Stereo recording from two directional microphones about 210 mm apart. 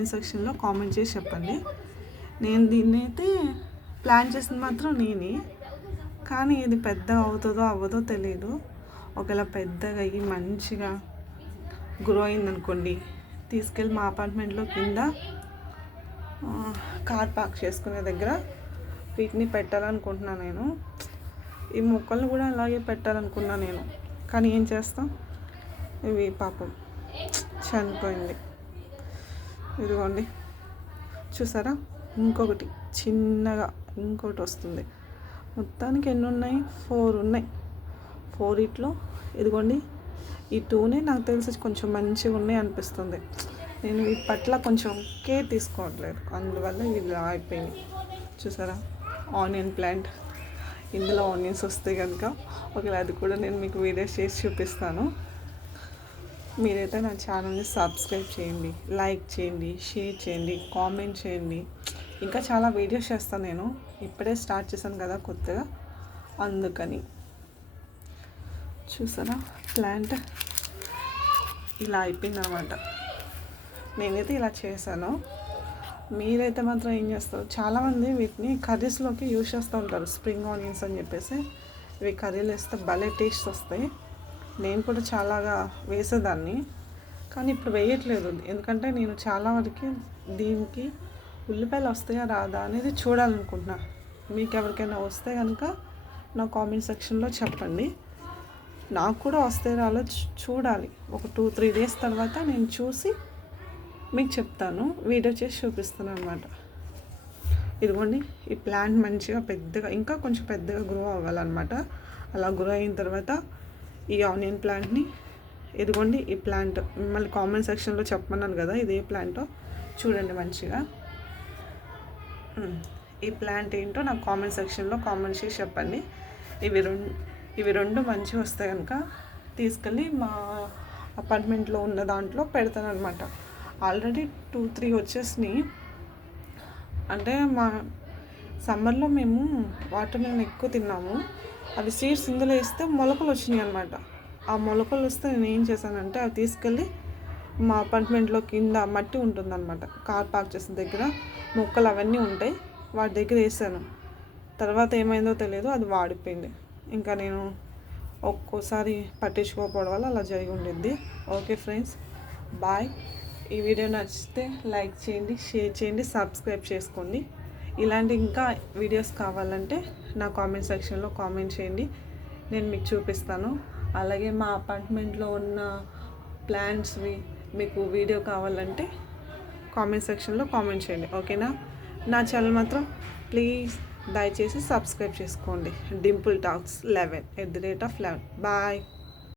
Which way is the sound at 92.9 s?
20° right (ahead or behind).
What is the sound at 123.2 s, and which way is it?
A woman's voice, 5° left (ahead or behind).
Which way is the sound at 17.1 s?
5° left (ahead or behind).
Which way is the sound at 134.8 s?
10° right (ahead or behind).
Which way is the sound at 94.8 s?
5° right (ahead or behind).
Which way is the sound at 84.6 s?
15° right (ahead or behind).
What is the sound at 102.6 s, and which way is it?
A woman's voice, 20° right (ahead or behind).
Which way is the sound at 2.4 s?
15° left (ahead or behind).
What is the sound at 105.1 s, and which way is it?
A woman's voice, 5° right (ahead or behind).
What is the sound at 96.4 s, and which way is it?
A woman's voice, 20° right (ahead or behind).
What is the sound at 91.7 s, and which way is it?
A woman's voice, 5° right (ahead or behind).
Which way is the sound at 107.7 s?
5° right (ahead or behind).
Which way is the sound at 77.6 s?
20° right (ahead or behind).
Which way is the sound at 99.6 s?
5° right (ahead or behind).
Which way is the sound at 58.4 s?
Centre (ahead or behind).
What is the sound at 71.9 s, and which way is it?
Speech, 5° left (ahead or behind).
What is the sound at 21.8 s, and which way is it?
Speech, 5° right (ahead or behind).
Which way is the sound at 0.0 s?
15° left (ahead or behind).